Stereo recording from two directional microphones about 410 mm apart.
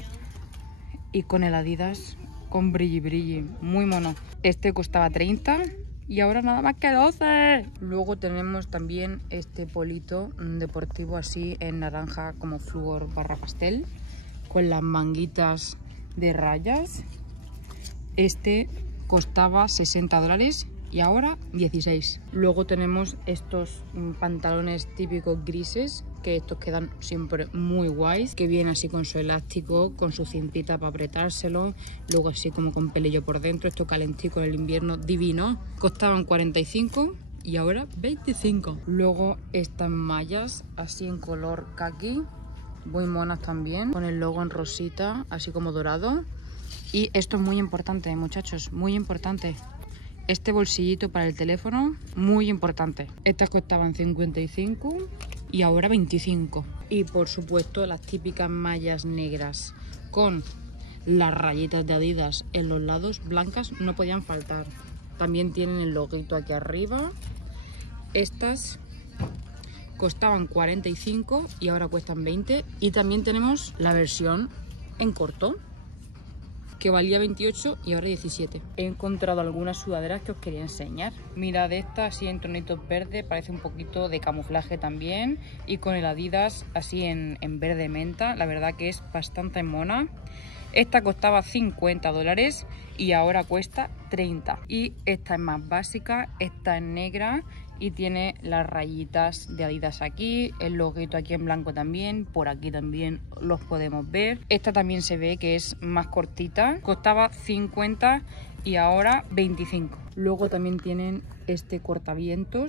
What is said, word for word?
Y con el Adidas, con brilli brilli, muy mono. Este costaba treinta y ahora nada más que doce. Luego tenemos también este polito deportivo así en naranja como flúor barra pastel, con las manguitas de rayas. Este costaba sesenta dólares y ahora dieciséis. Luego tenemos estos pantalones típicos grises, que estos quedan siempre muy guays, que vienen así con su elástico, con su cintita para apretárselo, luego así como con pelillo por dentro, esto calentico en el invierno, divino. Costaban cuarenta y cinco y ahora veinticinco. Luego estas mallas así en color kaki, muy monas también, con el logo en rosita, así como dorado. Y esto es muy importante, muchachos, muy importante. Este bolsillito para el teléfono, muy importante. Estas costaban cincuenta y cinco y ahora veinticinco. Y por supuesto las típicas mallas negras con las rayitas de Adidas en los lados, blancas, no podían faltar. También tienen el loguito aquí arriba. Estas costaban cuarenta y cinco y ahora cuestan veinte. Y también tenemos la versión en corto, que valía veintiocho y ahora diecisiete. He encontrado algunas sudaderas que os quería enseñar. Mirad esta así en tonitos verde, parece un poquito de camuflaje también, y con el Adidas así en, en verde menta, la verdad que es bastante mona. Esta costaba cincuenta dólares y ahora cuesta treinta. Y esta es más básica, esta es negra y tiene las rayitas de Adidas aquí, el loguito aquí en blanco también, por aquí también los podemos ver. Esta también se ve que es más cortita, costaba cincuenta y ahora veinticinco. Luego también tienen este cortavientos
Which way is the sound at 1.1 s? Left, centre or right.
Left.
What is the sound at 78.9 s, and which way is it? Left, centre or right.
Speech, centre.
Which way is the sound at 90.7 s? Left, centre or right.
Left.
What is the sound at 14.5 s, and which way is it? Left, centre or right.
Speech, centre.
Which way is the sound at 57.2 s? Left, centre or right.
Centre.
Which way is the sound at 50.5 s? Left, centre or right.
Centre.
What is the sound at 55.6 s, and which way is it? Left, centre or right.
Speech, centre.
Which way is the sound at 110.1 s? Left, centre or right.
Centre.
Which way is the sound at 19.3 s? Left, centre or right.
Centre.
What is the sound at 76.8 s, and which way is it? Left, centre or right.
Speech, centre.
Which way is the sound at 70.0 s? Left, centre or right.
Centre.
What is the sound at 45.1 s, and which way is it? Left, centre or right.
Speech, centre.